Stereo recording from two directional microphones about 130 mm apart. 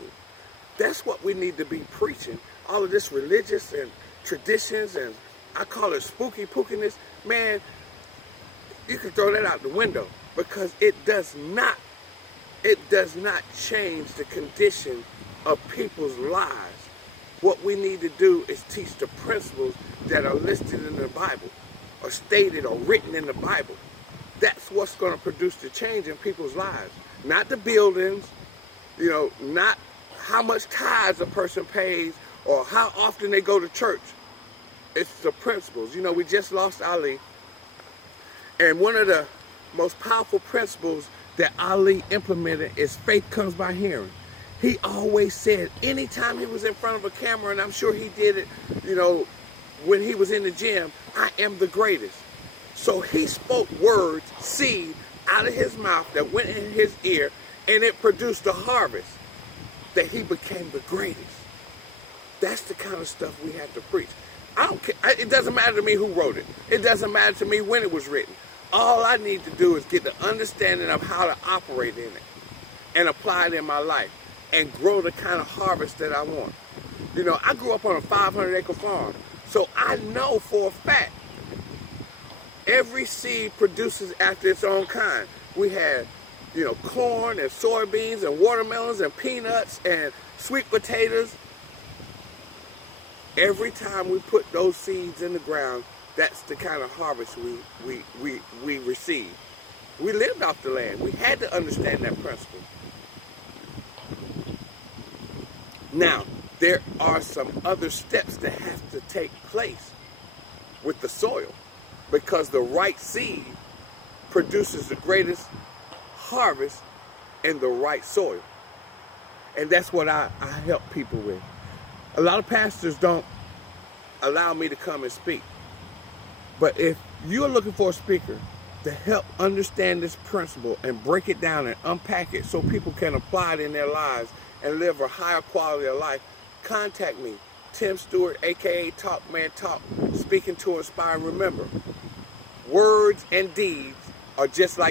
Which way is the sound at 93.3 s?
20° right (ahead or behind).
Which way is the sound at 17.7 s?
25° right (ahead or behind).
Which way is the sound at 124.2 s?
25° right (ahead or behind).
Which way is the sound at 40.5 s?
25° right (ahead or behind).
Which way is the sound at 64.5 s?
20° right (ahead or behind).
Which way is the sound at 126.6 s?
25° right (ahead or behind).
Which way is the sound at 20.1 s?
25° right (ahead or behind).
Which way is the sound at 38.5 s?
25° right (ahead or behind).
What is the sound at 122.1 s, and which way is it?
Speech, 25° right (ahead or behind).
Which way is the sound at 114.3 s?
20° right (ahead or behind).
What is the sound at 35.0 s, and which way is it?
Speech, 25° right (ahead or behind).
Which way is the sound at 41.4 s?
25° right (ahead or behind).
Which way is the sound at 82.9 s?
25° right (ahead or behind).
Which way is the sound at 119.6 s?
25° right (ahead or behind).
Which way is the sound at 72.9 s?
25° right (ahead or behind).